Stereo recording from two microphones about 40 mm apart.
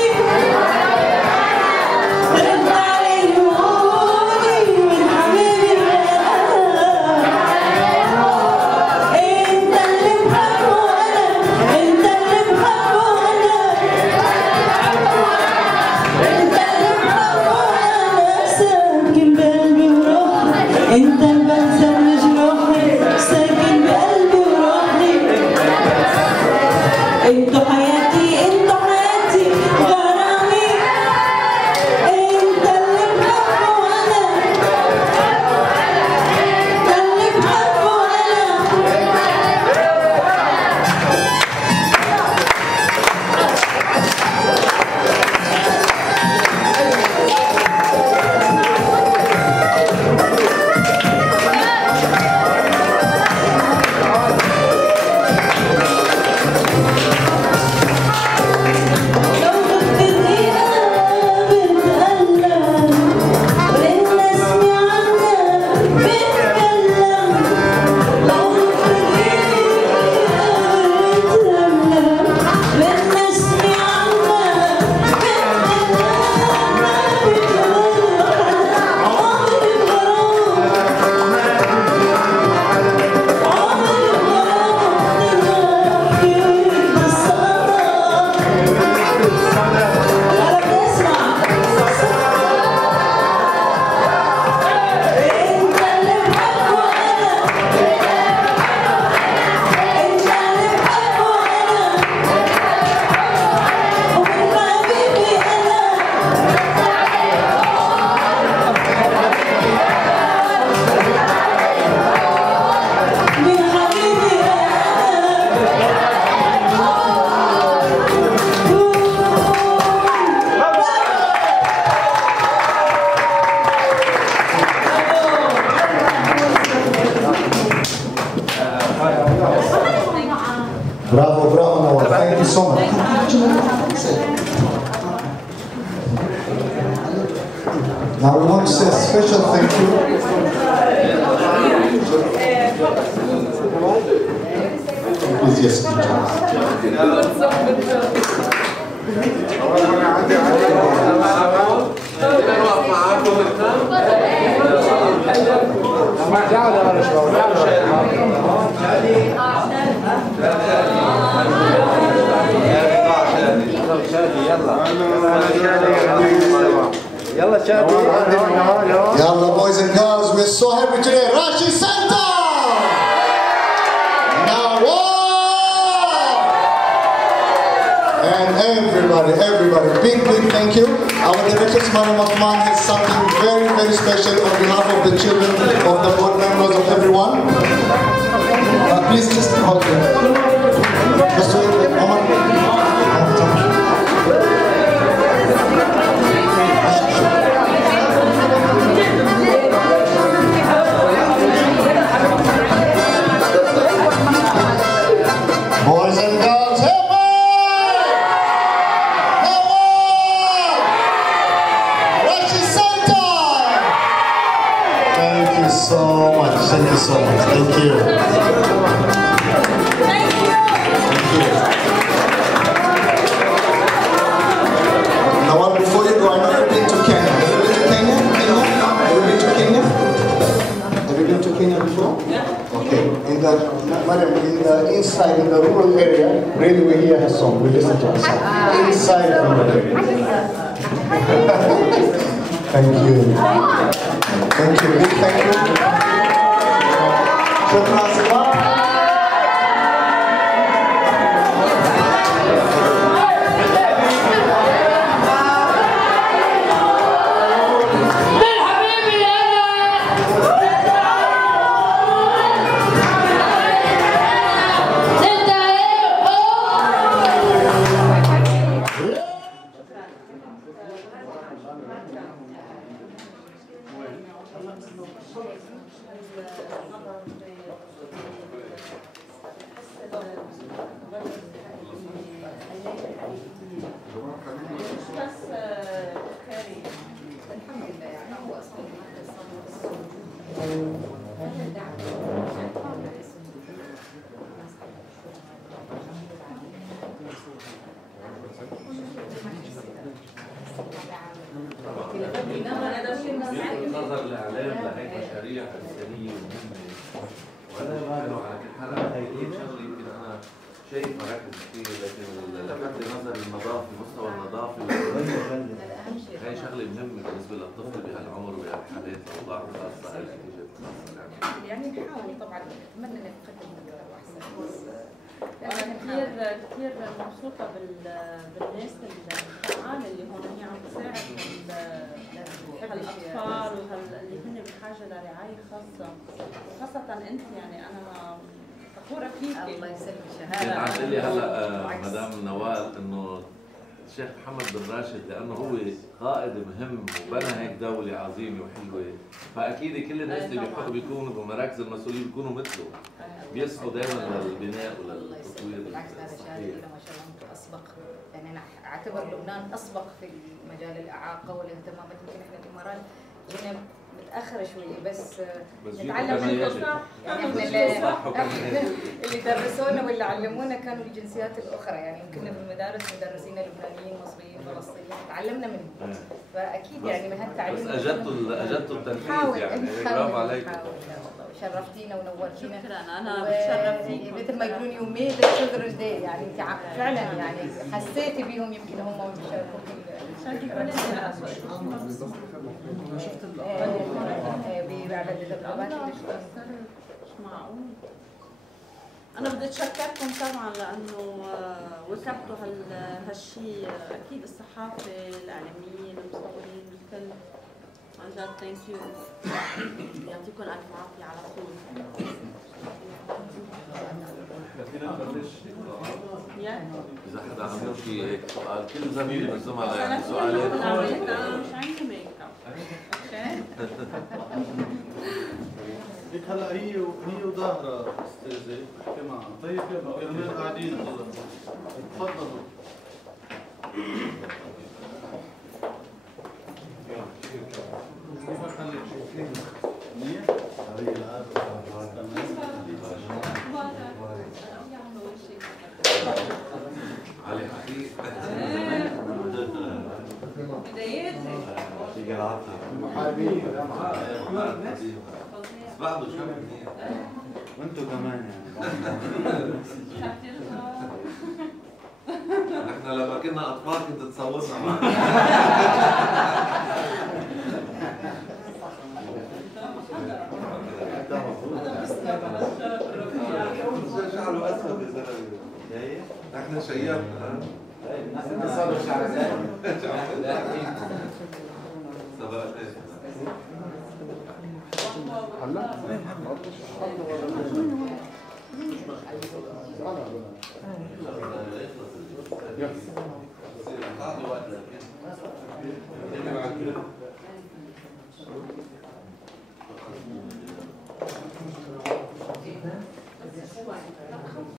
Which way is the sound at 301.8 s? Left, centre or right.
Centre.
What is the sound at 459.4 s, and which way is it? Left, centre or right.
Chuckle, centre.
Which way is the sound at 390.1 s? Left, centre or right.
Centre.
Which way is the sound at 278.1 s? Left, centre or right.
Centre.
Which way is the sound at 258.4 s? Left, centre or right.
Centre.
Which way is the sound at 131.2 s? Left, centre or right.
Centre.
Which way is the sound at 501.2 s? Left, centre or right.
Centre.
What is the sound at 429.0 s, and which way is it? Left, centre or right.
Speech, centre.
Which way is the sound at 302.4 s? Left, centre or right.
Centre.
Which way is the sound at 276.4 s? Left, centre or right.
Centre.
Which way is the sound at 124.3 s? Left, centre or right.
Centre.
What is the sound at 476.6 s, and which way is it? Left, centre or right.
A man's voice, centre.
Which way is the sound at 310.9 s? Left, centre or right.
Centre.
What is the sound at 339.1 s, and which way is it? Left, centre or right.
A woman's voice, centre.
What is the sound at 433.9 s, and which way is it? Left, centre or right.
Speech, centre.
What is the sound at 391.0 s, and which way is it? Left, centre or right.
Speech, centre.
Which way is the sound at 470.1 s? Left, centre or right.
Centre.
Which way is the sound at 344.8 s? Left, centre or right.
Centre.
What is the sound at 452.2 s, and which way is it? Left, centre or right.
A man's voice, centre.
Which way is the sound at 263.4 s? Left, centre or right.
Centre.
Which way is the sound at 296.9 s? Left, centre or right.
Centre.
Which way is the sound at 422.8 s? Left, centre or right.
Centre.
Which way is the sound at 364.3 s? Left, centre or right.
Centre.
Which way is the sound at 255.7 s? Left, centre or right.
Centre.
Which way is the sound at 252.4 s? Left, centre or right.
Centre.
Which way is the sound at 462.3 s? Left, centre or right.
Centre.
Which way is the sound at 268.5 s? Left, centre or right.
Centre.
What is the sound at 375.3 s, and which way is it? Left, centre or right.
A woman's voice, centre.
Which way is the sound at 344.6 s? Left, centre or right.
Centre.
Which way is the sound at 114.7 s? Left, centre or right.
Centre.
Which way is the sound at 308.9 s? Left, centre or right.
Centre.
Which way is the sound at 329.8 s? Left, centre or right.
Centre.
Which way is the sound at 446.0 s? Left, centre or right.
Centre.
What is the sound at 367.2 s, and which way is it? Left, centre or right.
A woman's voice, centre.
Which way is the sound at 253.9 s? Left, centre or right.
Centre.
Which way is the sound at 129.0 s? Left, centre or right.
Centre.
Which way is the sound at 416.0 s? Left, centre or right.
Centre.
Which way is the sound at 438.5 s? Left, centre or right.
Centre.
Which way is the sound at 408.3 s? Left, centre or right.
Centre.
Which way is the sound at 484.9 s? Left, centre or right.
Centre.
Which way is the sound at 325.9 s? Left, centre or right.
Centre.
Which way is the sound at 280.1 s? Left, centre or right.
Centre.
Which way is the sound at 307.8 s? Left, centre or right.
Centre.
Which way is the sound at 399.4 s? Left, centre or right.
Centre.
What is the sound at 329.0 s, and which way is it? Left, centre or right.
Speech, centre.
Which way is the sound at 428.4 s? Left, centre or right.
Centre.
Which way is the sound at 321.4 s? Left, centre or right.
Centre.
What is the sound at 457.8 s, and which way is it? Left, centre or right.
A man's voice, centre.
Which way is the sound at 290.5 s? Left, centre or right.
Centre.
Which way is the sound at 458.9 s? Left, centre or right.
Centre.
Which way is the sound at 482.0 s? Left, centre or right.
Centre.